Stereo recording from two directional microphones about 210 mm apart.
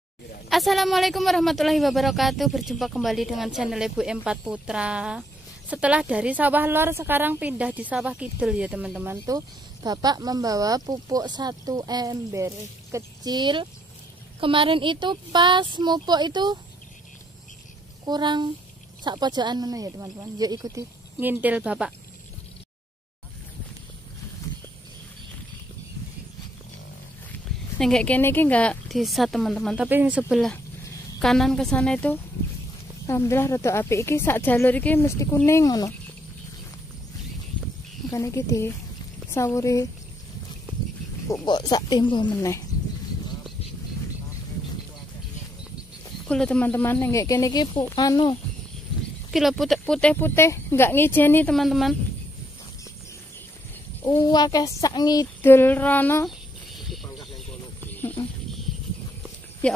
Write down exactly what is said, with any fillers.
Assalamualaikum warahmatullahi wabarakatuh. Berjumpa kembali dengan channel Ibu Empat Putra. Setelah dari sawah lor sekarang pindah di sawah kidul ya teman-teman. Tuh Bapak membawa pupuk satu ember kecil. Kemarin itu pas mupuk itu kurang sak pojokan mana ya teman-teman. Yuk ikuti ngintil Bapak. Nggak kene iki nggak bisa teman-teman, tapi ini sebelah kanan ke sana itu alhamdulillah rada apik. Iki sak jalur iki mesti kuning ngono. Makane iki di sawuri pupuk sak timbo meneh. Kulo teman-teman nggak kene iki anu kilo putih-putih nggak ngijeni teman-teman. Uwakeh sak ngidul rono. Ya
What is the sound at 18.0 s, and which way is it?
Speech, 20° right (ahead or behind).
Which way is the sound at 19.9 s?
20° right (ahead or behind).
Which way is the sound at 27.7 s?
5° left (ahead or behind).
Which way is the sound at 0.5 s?
Centre (ahead or behind).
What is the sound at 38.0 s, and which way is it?
Speech, 15° left (ahead or behind).